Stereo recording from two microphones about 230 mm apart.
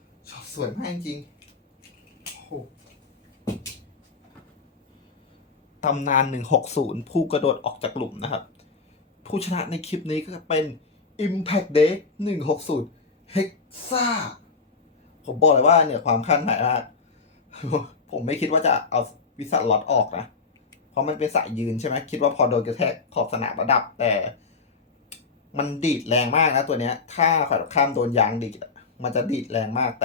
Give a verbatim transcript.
ช็อตสวยมากจริงโอ้ตำนานหนึ่งหกศูนย์ผู้กระโดดออกจากหลุมนะครับผู้ชนะในคลิปนี้ก็เป็น Impact Deck หนึ่งหกศูนย์ Hexa ผมบอกเลยว่าเนี่ยความคาดหมายมากผมไม่คิดว่าจะเอาวิสัทล็อตออกนะเพราะมันเป็นสายยืนใช่ไหมคิดว่าพอโดนกระแทกขอบสนามระดับแต่มันดีดแรงมากนะตัวเนี้ยถ้าข้ามโดนยางดีดมันจะดีดแรงมาก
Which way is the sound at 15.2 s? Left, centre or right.
Left.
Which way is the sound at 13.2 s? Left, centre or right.
Left.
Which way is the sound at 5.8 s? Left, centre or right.
Left.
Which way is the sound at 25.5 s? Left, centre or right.
Left.